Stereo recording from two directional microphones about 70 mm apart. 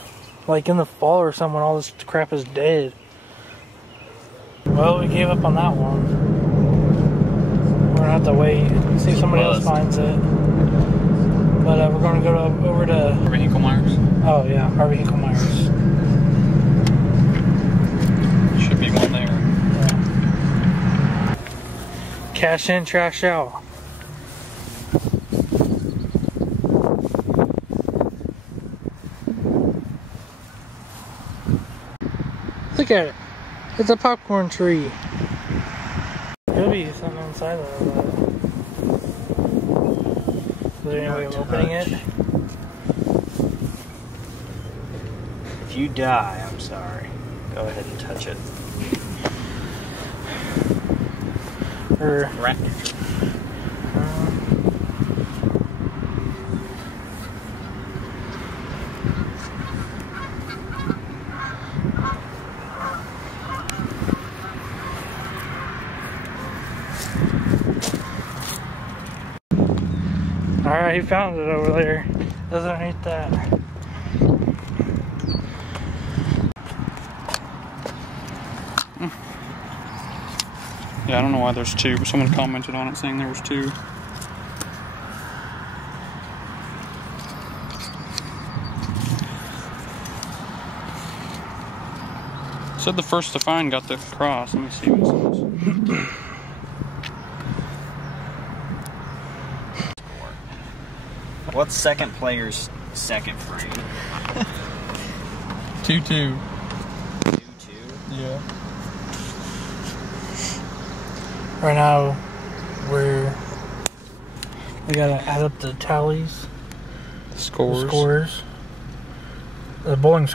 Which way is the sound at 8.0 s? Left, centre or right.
Centre.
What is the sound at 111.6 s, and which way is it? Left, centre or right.
Speech, centre.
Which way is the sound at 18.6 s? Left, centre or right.
Left.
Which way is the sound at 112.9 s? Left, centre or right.
Centre.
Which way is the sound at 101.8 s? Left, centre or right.
Right.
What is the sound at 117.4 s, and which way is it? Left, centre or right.
Speech, centre.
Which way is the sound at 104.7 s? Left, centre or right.
Right.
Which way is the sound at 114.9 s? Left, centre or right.
Right.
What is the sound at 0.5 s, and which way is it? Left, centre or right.
Speech, right.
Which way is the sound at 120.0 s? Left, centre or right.
Centre.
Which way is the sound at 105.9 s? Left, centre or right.
Left.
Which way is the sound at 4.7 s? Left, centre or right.
Centre.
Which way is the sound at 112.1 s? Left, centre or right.
Right.